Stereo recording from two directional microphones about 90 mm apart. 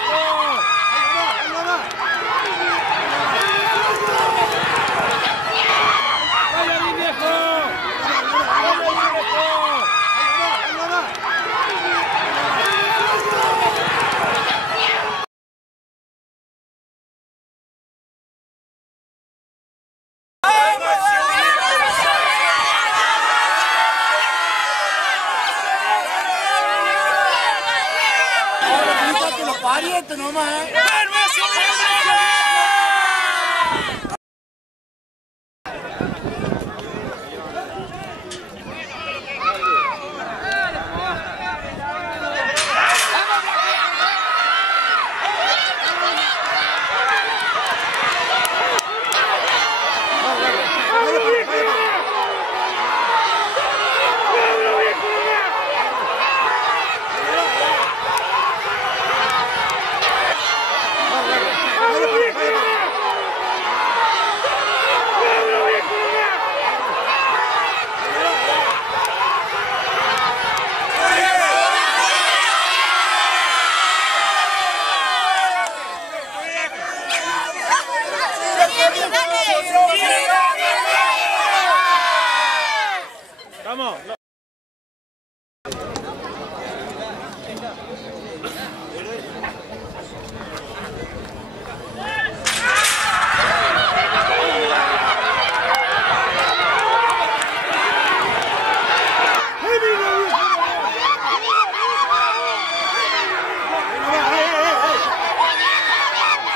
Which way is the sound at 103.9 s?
10° right (ahead or behind).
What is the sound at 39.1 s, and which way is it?
Run, 5° right (ahead or behind).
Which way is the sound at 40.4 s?
5° right (ahead or behind).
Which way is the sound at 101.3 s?
15° left (ahead or behind).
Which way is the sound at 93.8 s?
15° right (ahead or behind).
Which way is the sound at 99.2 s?
20° left (ahead or behind).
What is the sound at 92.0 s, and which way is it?
Whip, centre (ahead or behind).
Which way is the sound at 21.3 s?
Centre (ahead or behind).